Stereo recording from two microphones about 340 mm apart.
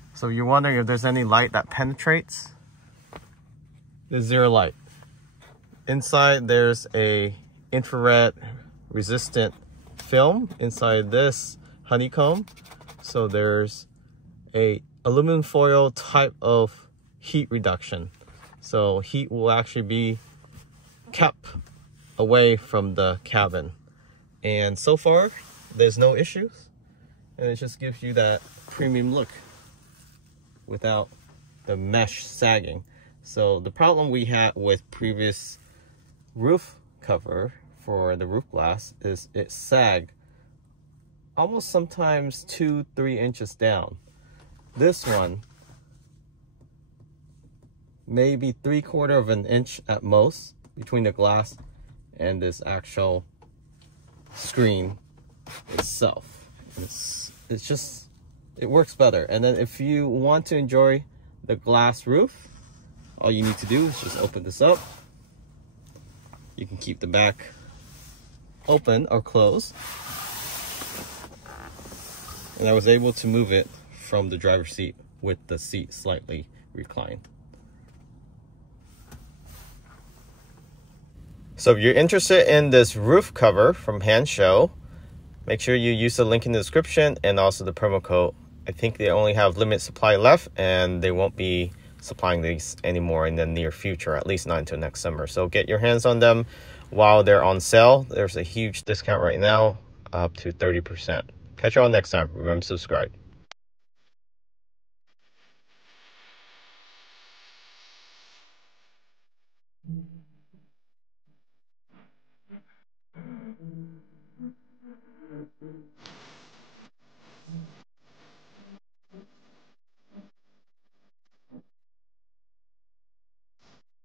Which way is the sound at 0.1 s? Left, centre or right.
Centre.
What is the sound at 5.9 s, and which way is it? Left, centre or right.
Speech, centre.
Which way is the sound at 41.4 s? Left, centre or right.
Right.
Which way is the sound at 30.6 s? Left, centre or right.
Right.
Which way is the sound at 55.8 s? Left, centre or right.
Right.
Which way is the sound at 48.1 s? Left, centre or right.
Right.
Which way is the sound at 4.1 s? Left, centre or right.
Centre.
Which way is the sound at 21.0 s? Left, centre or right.
Centre.